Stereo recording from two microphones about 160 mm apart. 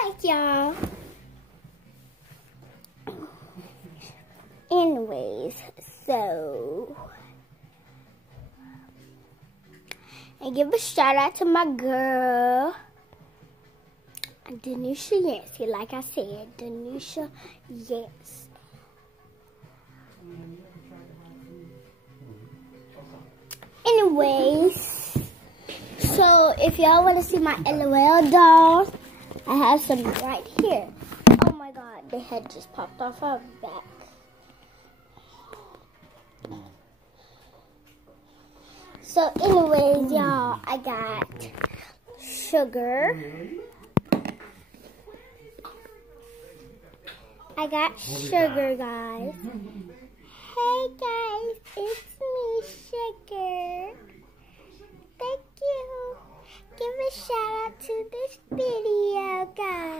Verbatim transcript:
y'all. Anyways, so I give a shout out to my girl, Denisha Yancey. Like I said, Denisha Yancey. Anyways, so if y'all want to see my LOL dolls, I have some right here. Oh my god, the head just popped off our back. So anyways, y'all, I got Sugar. I got Sugar, guys. Hey guys, it's me, Sugar. Thank you. Give a shout out to this video, guys.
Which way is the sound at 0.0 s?
60° left (ahead or behind).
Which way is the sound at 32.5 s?
35° right (ahead or behind).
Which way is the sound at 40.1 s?
25° right (ahead or behind).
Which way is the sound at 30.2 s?
10° right (ahead or behind).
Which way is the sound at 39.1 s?
30° right (ahead or behind).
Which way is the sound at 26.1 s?
40° left (ahead or behind).